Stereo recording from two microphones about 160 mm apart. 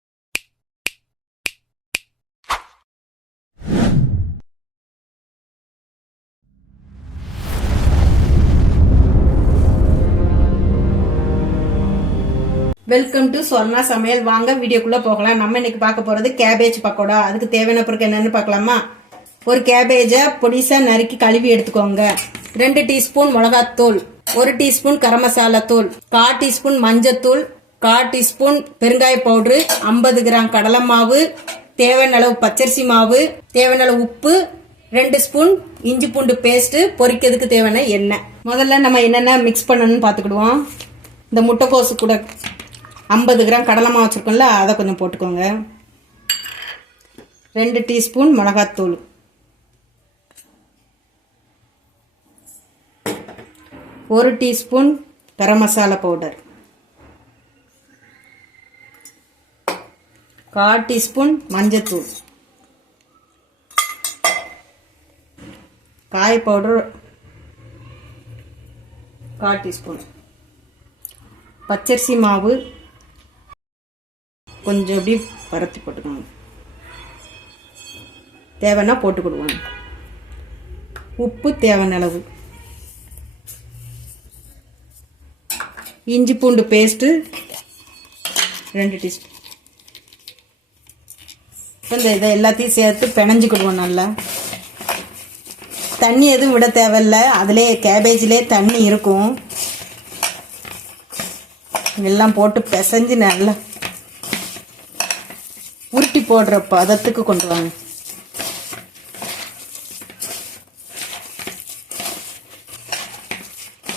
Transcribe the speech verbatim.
Welcome to Swarna சமையல். வாங்க வீடியோக்குள்ள போகலாம். நம்ம இன்னைக்கு பார்க்க போறது கேபேஜ் பக்கோடா. அதுக்கு தேவையான பொருட்கள் என்னன்னு பார்க்கலாமா? ஒரு கேபேஜை பொடிசா நறுக்கி கழுவி எடுத்துக்கோங்க. ரெண்டு டீஸ்பூன் மிளகாத்தூள், ஒரு டீஸ்பூன் கரம் மசாலா தூள், கால் டீஸ்பூன் மஞ்சத்தூள், கால் டீஸ்பூன் பெருங்காய பவுடரு, ஐம்பது கிராம் கடலை மாவு, தேவையான அளவு பச்சரிசி மாவு, தேவையான அளவு உப்பு, ரெண்டு ஸ்பூன் இஞ்சி பூண்டு பேஸ்ட், பொரிக்கிறதுக்கு தேவையான எண்ணெய். முதல்ல நம்ம என்னென்ன மிக்ஸ் பண்ணணும்னு பார்த்துக்கிடுவோம். இந்த முட்டைக்கோசு கூட ஐம்பது கிராம் கடலை மாவு வச்சுருக்கோம்ல, அதை கொஞ்சம் போட்டுக்கோங்க. ரெண்டு டீஸ்பூன் மிளகாத்தூள், ஒரு டீஸ்பூன் கரம் மசாலா பவுடர், கால் டீஸ்பூன் மஞ்சத்தூள், காய பவுடர் கால் டீஸ்பூன், பச்சரிசி மாவு கொஞ்சம் அப்படி பரத்தி போட்டுக்கோங்க. தேவைன்னா போட்டுக்கிடுவோம். உப்பு தேவையான அளவு, இஞ்சி பூண்டு பேஸ்ட்டு ரெண்டு டீஸ்பூன். இந்த இதை எல்லாத்தையும் சேர்த்து பிணைஞ்சிக்கிடுவோம். நல்லா தண்ணி எதுவும் விட தேவையில்லை, அதிலே கேபேஜ்லேயே தண்ணி இருக்கும். எல்லாம் போட்டு பிசைஞ்சு நல்லா உருட்டி போடுற பதத்துக்கு கொண்டு வாங்க.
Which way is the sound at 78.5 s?
45° right (ahead or behind).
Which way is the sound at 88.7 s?
50° right (ahead or behind).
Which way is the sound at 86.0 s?
35° right (ahead or behind).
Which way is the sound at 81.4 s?
40° right (ahead or behind).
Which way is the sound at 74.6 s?
45° right (ahead or behind).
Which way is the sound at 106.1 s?
30° right (ahead or behind).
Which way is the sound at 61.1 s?
45° right (ahead or behind).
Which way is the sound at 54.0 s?
30° right (ahead or behind).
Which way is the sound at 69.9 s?
30° right (ahead or behind).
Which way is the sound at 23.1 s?
60° right (ahead or behind).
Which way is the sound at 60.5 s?
30° right (ahead or behind).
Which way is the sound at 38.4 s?
30° right (ahead or behind).